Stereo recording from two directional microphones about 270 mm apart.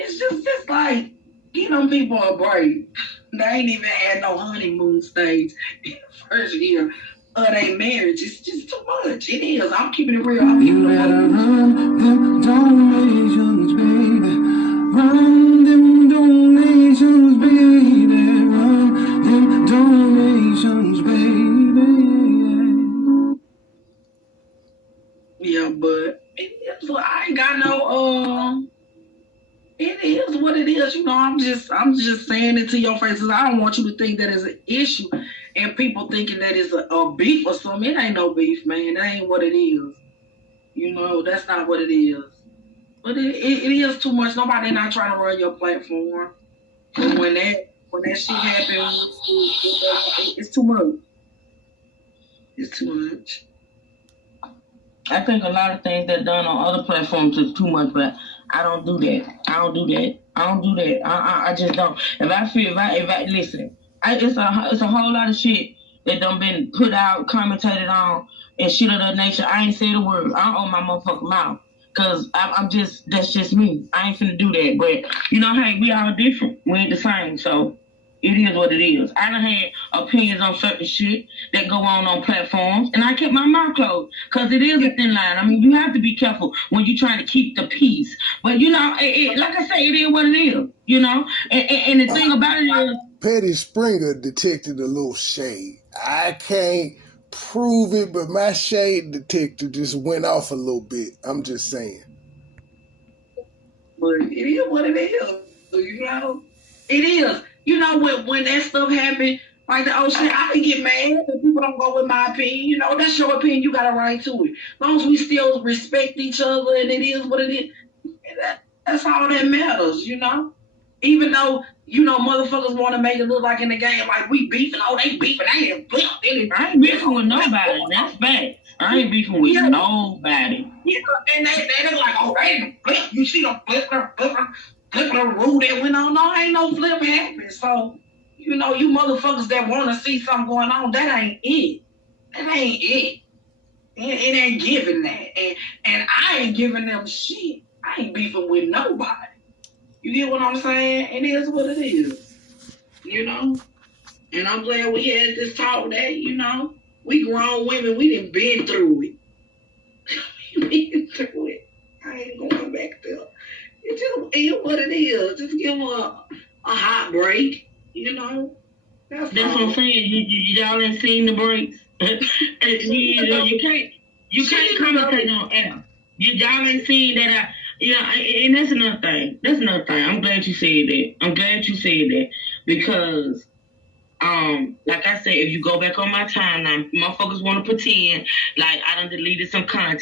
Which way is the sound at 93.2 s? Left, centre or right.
Centre.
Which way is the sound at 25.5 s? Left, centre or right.
Left.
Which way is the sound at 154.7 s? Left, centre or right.
Centre.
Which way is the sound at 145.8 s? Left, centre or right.
Left.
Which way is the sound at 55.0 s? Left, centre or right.
Left.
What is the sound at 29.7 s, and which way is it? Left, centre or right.
Speech, left.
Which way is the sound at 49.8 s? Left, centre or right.
Left.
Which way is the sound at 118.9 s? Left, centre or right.
Left.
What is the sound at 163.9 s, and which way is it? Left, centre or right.
A man's voice, centre.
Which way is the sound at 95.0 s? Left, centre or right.
Centre.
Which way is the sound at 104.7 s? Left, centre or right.
Left.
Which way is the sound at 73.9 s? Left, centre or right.
Left.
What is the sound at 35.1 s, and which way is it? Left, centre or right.
Speech, left.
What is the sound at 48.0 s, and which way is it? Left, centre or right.
Speech, left.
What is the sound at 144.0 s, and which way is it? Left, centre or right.
Speech, left.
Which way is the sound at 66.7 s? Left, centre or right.
Left.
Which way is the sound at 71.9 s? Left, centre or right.
Left.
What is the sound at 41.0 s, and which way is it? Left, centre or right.
Speech, left.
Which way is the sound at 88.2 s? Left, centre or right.
Left.